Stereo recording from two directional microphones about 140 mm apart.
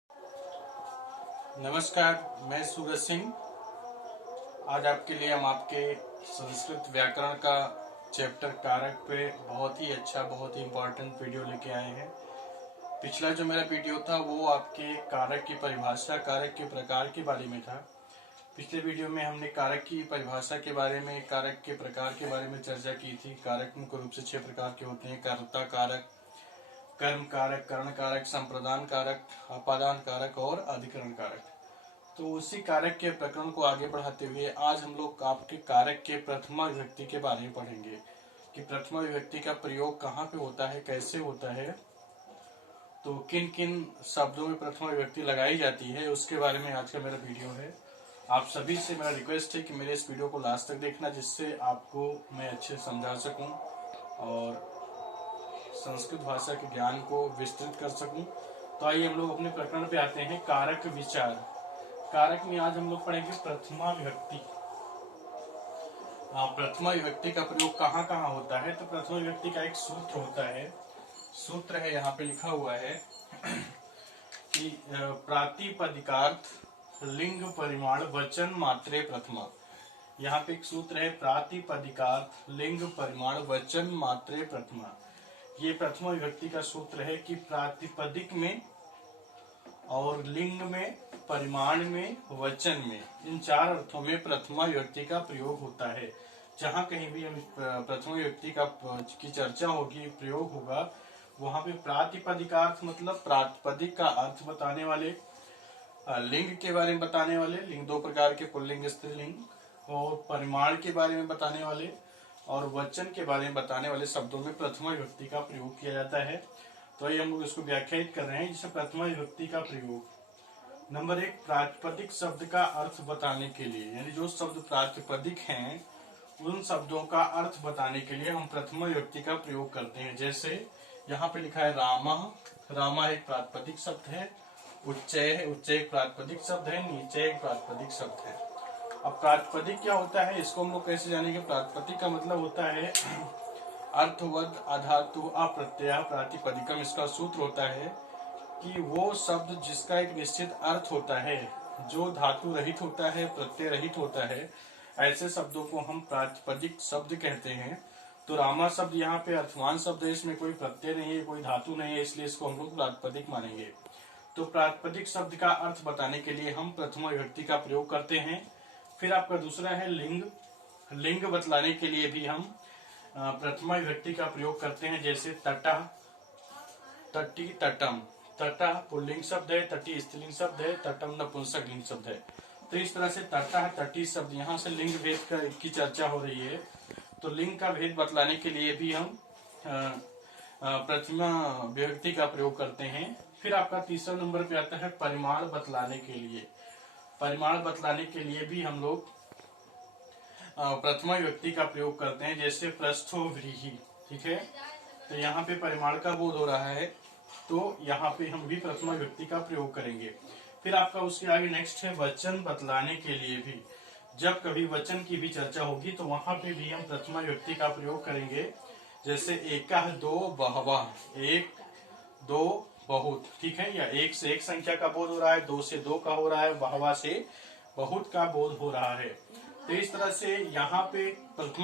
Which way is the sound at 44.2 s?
20° left (ahead or behind).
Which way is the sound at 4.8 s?
20° left (ahead or behind).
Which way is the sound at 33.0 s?
20° left (ahead or behind).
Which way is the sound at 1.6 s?
25° left (ahead or behind).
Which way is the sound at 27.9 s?
15° left (ahead or behind).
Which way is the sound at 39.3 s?
20° left (ahead or behind).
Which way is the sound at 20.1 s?
20° left (ahead or behind).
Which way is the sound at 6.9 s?
25° left (ahead or behind).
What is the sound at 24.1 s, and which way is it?
A man's voice, 20° left (ahead or behind).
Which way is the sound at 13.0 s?
20° left (ahead or behind).